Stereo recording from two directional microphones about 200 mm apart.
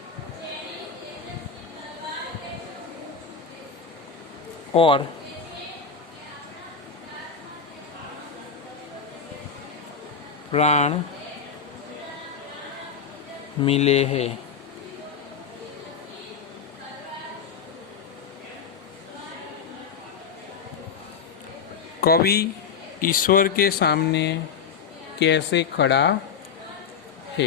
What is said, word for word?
और प्राण मिले हैं। कवि ईश्वर के सामने कैसे खड़ा है?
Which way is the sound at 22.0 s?
50° left (ahead or behind).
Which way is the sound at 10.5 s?
35° left (ahead or behind).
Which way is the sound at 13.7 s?
30° left (ahead or behind).